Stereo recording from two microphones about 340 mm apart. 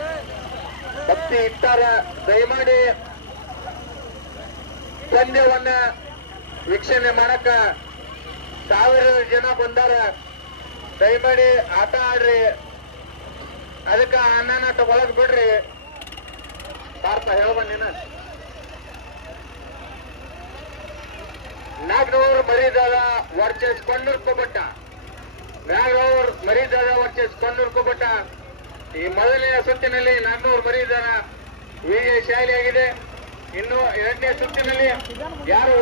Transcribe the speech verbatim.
ಕತ್ತಿ ಇಟ್ಟಾರ. ದಯಮಾಡಿ ಪಂದ್ಯವನ್ನ ವೀಕ್ಷಣೆ ಮಾಡಕ ಸಾವಿರಾರು ಜನ ಬಂದಾರ. ದಯಮಾಡಿ ಆಟ ಆಡ್ರಿ, ಅದಕ್ಕ ಅನ್ನ ತಗೊಳಕ್ ಬಿಡ್ರಿ. ಭಾರತ ಹೇಳುವ ನೀನ ನಾಗ್ನೂರ್ ಮರಿದಾದ ವರ್ಚಸ್ ಕೊಂಡೂರ್ಕೋಬಟ್ಟ. ನಾಗ್ನೂರ್ ಮರಿದಾದ ವರ್ಚಸ್ ಕೊಂಡೂರ್ಕೋಬಟ್ಟ. ಈ ಮೊದಲನೆಯ ಸುತ್ತಿನಲ್ಲಿ ನಾಗ್ನೂರ್ ಮರಿದಾದ ವಿಜಯಶಾಲಿಯಾಗಿದೆ. ಇನ್ನು ಎರಡನೇ ಸುತ್ತಿನಲ್ಲಿ ಯಾರು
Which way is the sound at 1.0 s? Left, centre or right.
Left.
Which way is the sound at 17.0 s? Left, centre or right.
Left.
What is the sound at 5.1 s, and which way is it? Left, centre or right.
Speech, left.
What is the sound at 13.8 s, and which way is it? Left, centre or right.
Speech, left.